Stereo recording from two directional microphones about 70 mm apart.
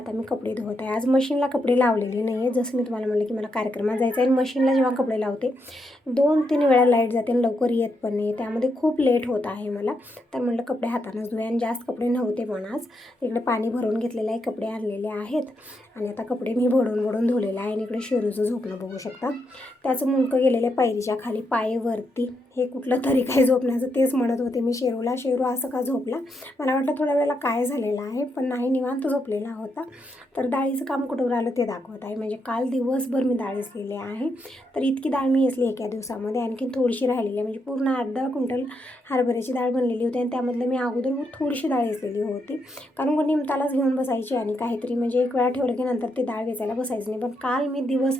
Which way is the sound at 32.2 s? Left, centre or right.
Centre.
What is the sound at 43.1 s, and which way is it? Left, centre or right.
A woman's voice, centre.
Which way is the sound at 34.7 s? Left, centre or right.
Centre.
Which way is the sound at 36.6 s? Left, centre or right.
Centre.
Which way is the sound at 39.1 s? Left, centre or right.
Left.